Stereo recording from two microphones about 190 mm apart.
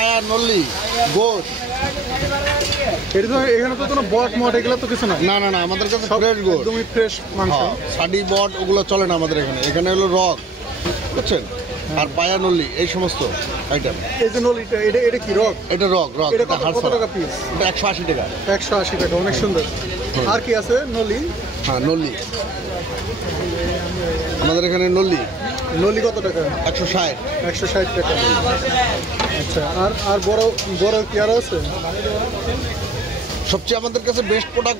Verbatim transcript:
নল্লি গোস এখানে তো কোনো বট মট এগুলো তো কিছু না না না না আমাদের কাছে ফ্রেশ গোস একদমই ফ্রেশ মাংস সাডি বট ওগুলো চলে না আমাদের এখানে এখানে হলো রক বুঝছেন আর পায়া নল্লি এই সমস্ত আইটেম এই যে নল্লিটা এটা এটা কি রক এটা রক রক এটা কত টাকা পিস এটা একশো আশি টাকা একশো আশি টাকা অনেক সুন্দর আর কি আছে নল্লি হ্যাঁ নল্লি আমাদের এখানে নল্লি নল্লি কত টাকা একশো ষাট একশো ষাট টাকা আচ্ছা আর আর বড় বড় কি আর আছে সবচেয়ে আমাদের কাছে বেস্ট প্রোডাক্ট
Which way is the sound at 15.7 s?
30° right (ahead or behind).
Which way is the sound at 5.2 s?
35° right (ahead or behind).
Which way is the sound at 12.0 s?
35° right (ahead or behind).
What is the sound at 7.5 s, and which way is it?
Speech, 30° right (ahead or behind).